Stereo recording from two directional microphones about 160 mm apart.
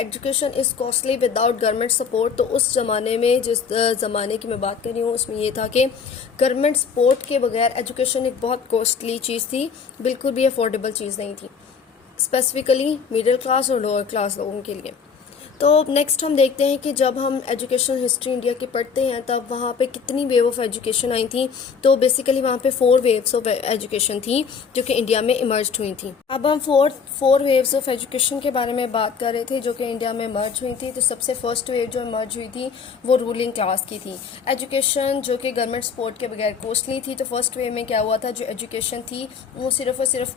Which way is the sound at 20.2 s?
30° left (ahead or behind).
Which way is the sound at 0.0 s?
40° left (ahead or behind).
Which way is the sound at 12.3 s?
40° left (ahead or behind).